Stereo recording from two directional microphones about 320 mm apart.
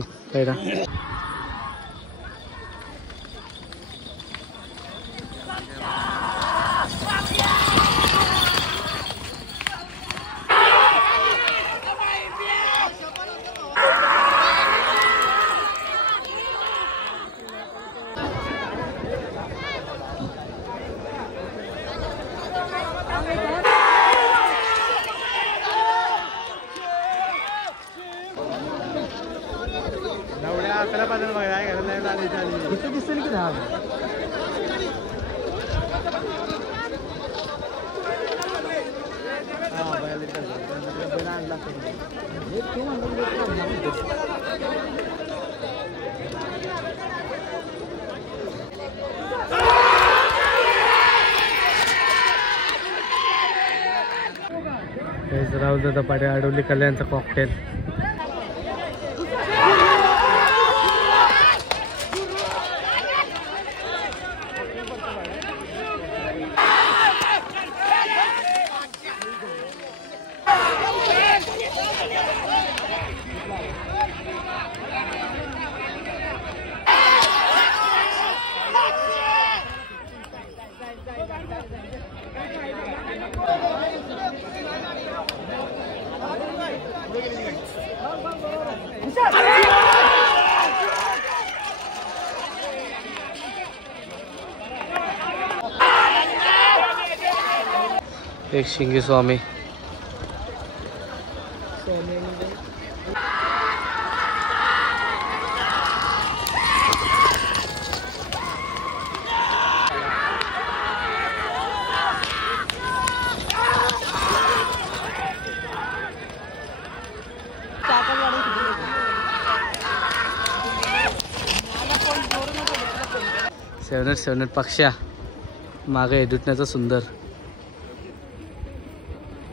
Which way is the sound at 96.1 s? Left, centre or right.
Left.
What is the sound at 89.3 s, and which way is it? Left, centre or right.
Run, centre.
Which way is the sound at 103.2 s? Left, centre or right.
Centre.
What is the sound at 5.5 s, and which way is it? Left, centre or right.
Music, centre.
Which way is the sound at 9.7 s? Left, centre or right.
Centre.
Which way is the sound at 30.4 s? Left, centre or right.
Centre.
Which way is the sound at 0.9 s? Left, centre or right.
Centre.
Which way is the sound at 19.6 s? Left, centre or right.
Centre.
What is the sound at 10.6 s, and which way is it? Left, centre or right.
Run, centre.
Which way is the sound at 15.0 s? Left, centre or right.
Centre.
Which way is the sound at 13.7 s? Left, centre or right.
Centre.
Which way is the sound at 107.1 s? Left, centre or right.
Left.